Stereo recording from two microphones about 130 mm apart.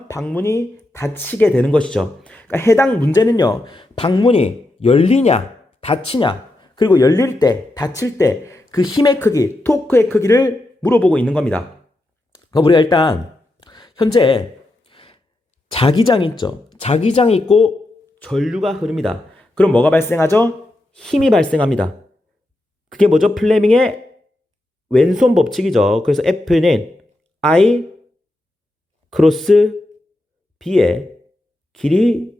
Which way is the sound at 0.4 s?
20° left (ahead or behind).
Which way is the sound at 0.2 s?
10° left (ahead or behind).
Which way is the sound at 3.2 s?
30° left (ahead or behind).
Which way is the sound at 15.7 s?
45° left (ahead or behind).